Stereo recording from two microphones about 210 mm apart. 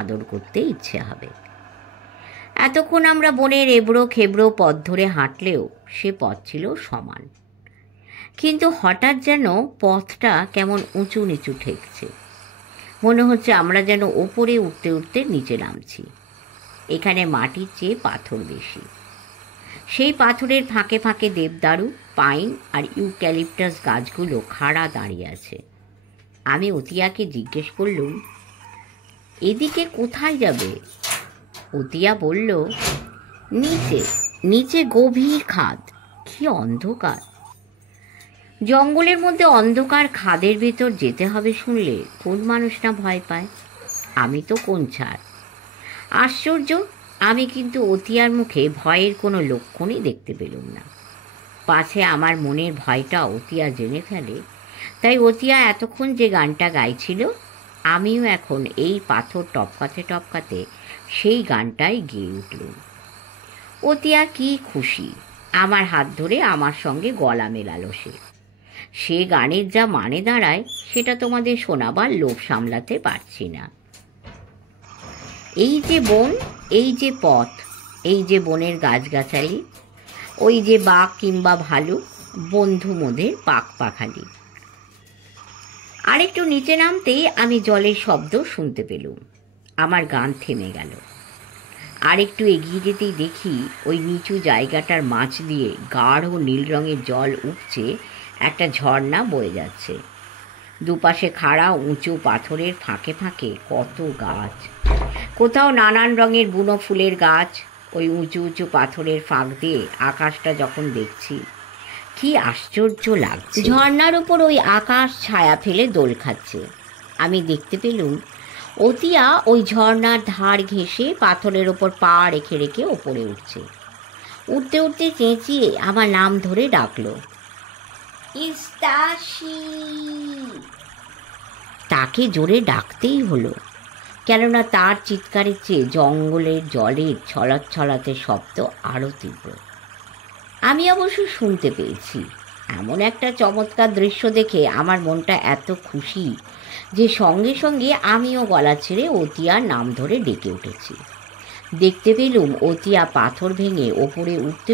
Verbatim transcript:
আদর করতে ইচ্ছে হবে। এতক্ষণ আমরা বনের এবড়ো খেবড়ো পথ ধরে হাঁটলেও সে পথ ছিল সমান, কিন্তু হঠাৎ যেন পথটা কেমন উঁচু নিচু ঠেকছে। মনে হচ্ছে আমরা যেন ওপরে উঠতে উঠতে নিচে নামছি। এখানে মাটির চেয়ে পাথর বেশি। সেই পাথরের ফাঁকে ফাঁকে দেবদারু, পাইন আর ইউক্যালিপটাস গাছগুলো খাড়া দাঁড়িয়ে আছে। আমি অতিয়াকে জিজ্ঞেস করলুম, এদিকে কোথায় যাবে? অতিয়া বলল, নিচে, নিচে গভীর খাদ। কি অন্ধকার! জঙ্গলের মধ্যে অন্ধকার খাদের ভেতর যেতে হবে শুনলে কোন মানুষ না ভয় পায়? আমি তো কোন ছাড়। আশ্চর্য, আমি কিন্তু অতিয়ার মুখে ভয়ের কোনো লক্ষণই দেখতে পেলুম না। পাছে আমার মনের ভয়টা অতিয়া জেনে ফেলে, তাই অতিয়া এতক্ষণ যে গানটা গাইছিল আমিও এখন এই পাথর টপকাতে টপকাতে সেই গানটাই গেয়ে উঠলুম। অতিয়া কি খুশি! আমার হাত ধরে আমার সঙ্গে গলা মেলালো সে। সে গানের যা মানে দাঁড়ায় সেটা তোমাদের শোনাবার লোভ সামলাতে পারছি না। এই যে বন, এই যে পথ, এই যে বনের গাছগাছালি, ওই যে বাঘ কিংবা ভালুক, বন্ধু মোদের পাক পাখালি। আরেকটু নিচে নামতেই আমি জলের শব্দ শুনতে পেলুম। আমার গান থেমে গেল। আরেকটু এগিয়ে যেতেই দেখি ওই নিচু জায়গাটার মাছ দিয়ে গাঢ় নীল রঙের জল উপচে একটা ঝর্ণা বয়ে যাচ্ছে। দুপাশে খাড়া উঁচু পাথরের ফাঁকে ফাঁকে কত গাছ, কোথাও নানান রঙের বুনো ফুলের গাছ। ওই উঁচু উঁচু পাথরের ফাঁক দিয়ে আকাশটা যখন দেখছি কি আশ্চর্য লাগছে। ঝর্ণার উপর ওই আকাশ ছায়া ফেলে দোল খাচ্ছে। আমি দেখতে পেলুম অতিয়া ওই ঝর্ণার ধার ঘেঁষে পাথরের ওপর পা রেখে রেখে ওপরে উঠছে। উঠতে উঠতে চেঁচিয়ে আমার নাম ধরে ডাকলো, ইস্তাশি। তাকে জোরে ডাকতেই হলো, কেননা তার চিৎকারের চেয়ে জঙ্গলের জলের ছলাৎ ছলাতে শব্দ আরও তীব্র। আমি অবশ্য শুনতে পেয়েছি। এমন একটা চমৎকার দৃশ্য দেখে আমার মনটা এত খুশি যে সঙ্গে সঙ্গে আমিও গলা ছেড়ে অতিয়ার নাম ধরে ডেকে উঠেছি। দেখতে পেলুম অতিয়া পাথর ভেঙে ওপরে উঠতে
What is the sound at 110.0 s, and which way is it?
Speech, 75° right (ahead or behind).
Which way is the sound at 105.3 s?
55° right (ahead or behind).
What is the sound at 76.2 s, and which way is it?
Speech, 50° right (ahead or behind).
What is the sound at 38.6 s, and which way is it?
Speech, 55° right (ahead or behind).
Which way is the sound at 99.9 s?
40° right (ahead or behind).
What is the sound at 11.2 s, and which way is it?
A woman's voice, 50° right (ahead or behind).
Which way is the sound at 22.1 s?
60° right (ahead or behind).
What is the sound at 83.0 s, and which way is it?
Speech, 55° right (ahead or behind).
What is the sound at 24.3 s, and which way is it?
Speech, 60° right (ahead or behind).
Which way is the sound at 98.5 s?
55° right (ahead or behind).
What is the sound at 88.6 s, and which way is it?
Speech, 50° right (ahead or behind).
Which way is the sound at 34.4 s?
50° right (ahead or behind).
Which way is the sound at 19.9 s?
55° right (ahead or behind).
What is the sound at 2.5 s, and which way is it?
A woman's voice, 55° right (ahead or behind).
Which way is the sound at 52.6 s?
55° right (ahead or behind).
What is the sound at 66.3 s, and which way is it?
Speech, 55° right (ahead or behind).